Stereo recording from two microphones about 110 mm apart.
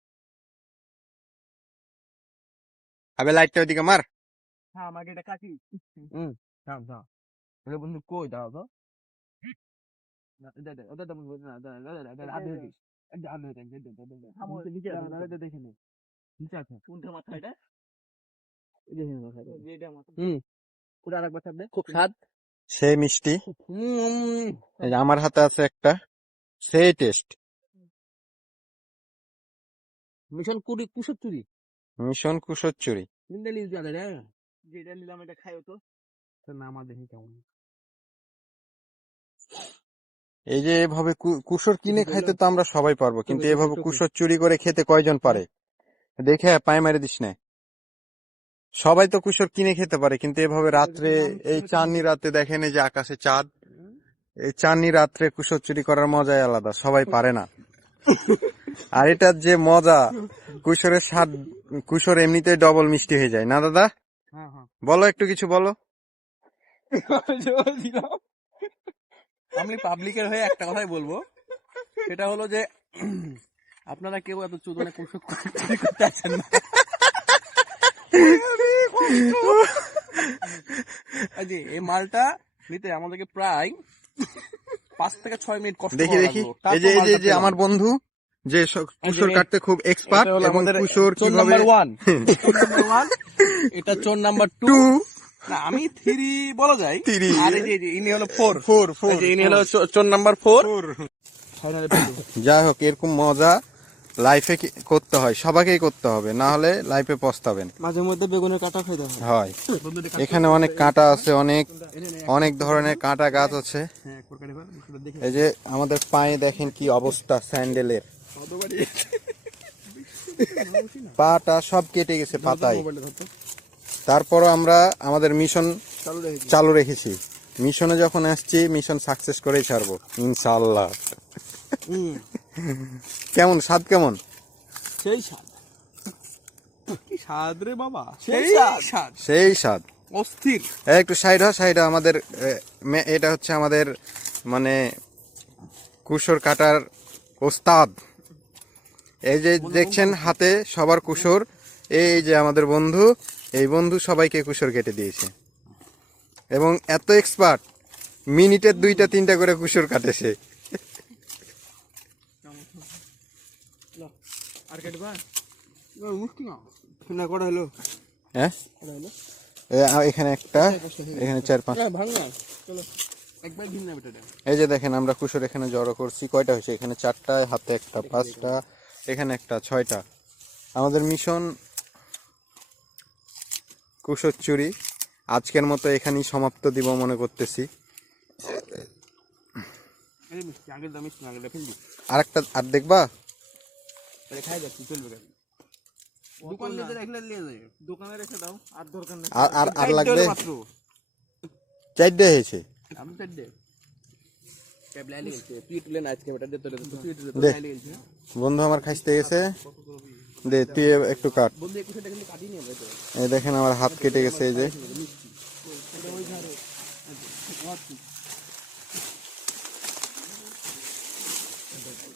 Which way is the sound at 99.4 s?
65° right (ahead or behind).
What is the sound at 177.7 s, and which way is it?
Speech, 50° left (ahead or behind).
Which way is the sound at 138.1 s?
35° left (ahead or behind).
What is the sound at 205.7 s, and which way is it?
Speech, 85° left.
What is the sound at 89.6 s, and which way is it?
A man's voice, 15° left (ahead or behind).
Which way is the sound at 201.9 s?
35° left (ahead or behind).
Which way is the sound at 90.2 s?
40° left (ahead or behind).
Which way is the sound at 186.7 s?
5° left (ahead or behind).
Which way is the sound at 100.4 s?
40° left (ahead or behind).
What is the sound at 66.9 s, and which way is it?
Speech, 40° left (ahead or behind).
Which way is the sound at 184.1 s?
25° left (ahead or behind).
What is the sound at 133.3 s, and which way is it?
Speech, 30° left (ahead or behind).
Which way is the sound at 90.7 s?
15° left (ahead or behind).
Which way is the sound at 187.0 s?
25° left (ahead or behind).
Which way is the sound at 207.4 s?
35° left (ahead or behind).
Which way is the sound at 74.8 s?
15° left (ahead or behind).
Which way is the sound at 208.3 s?
45° left (ahead or behind).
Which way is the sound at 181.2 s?
20° left (ahead or behind).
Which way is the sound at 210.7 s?
40° left (ahead or behind).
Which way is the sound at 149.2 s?
5° left (ahead or behind).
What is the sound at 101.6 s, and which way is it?
Speech, 65° left (ahead or behind).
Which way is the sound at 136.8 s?
35° left (ahead or behind).